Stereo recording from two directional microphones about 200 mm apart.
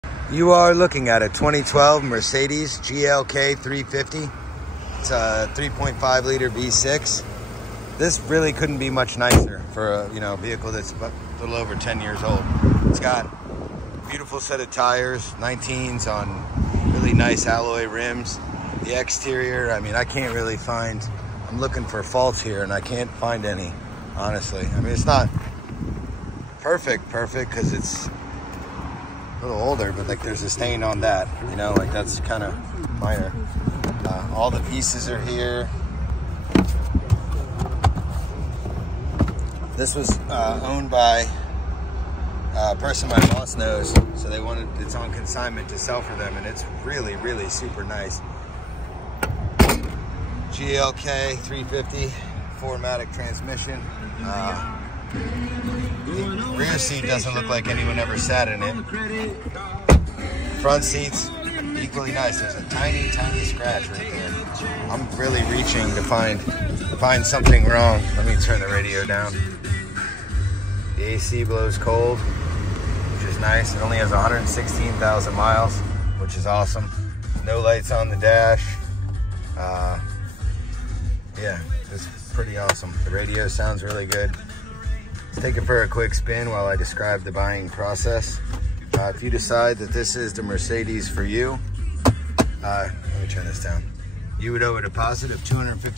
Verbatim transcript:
You are looking at a twenty twelve Mercedes G L K three fifty. It's a three point five liter V six. This really couldn't be much nicer for a you know vehicle that's a little over ten years old. It's got a beautiful set of tires, nineteens on really nice alloy rims. The exterior, I mean, I can't really find, I'm looking for faults here and I can't find any, honestly. I mean, it's not perfect, perfect, because it's a little older, but like there's a stain on that, you know, like that's kind of minor. Uh, all the pieces are here. This was uh, owned by a person my boss knows, so they wanted, it's on consignment to sell for them, and it's really, really super nice. G L K three fifty, four-matic transmission. Uh, The rear seat doesn't look like anyone ever sat in it. Front seats, equally nice. There's a tiny, tiny scratch right there. I'm really reaching to find find something wrong. Let me turn the radio down. The A C blows cold, which is nice. It only has one hundred sixteen thousand miles, which is awesome. No lights on the dash. Uh, yeah, it's pretty awesome. The radio sounds really good. Let's take it for a quick spin while I describe the buying process. Uh, if you decide that this is the Mercedes for you, uh, let me turn this down. You would owe a deposit of two hundred fifty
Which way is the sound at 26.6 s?
15° left (ahead or behind).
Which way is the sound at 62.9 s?
50° left (ahead or behind).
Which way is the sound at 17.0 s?
5° right (ahead or behind).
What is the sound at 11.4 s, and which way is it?
Speech, 5° right (ahead or behind).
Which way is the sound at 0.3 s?
10° left (ahead or behind).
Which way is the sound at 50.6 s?
Centre (ahead or behind).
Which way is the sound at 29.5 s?
20° left (ahead or behind).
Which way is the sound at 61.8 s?
5° right (ahead or behind).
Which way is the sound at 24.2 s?
5° left (ahead or behind).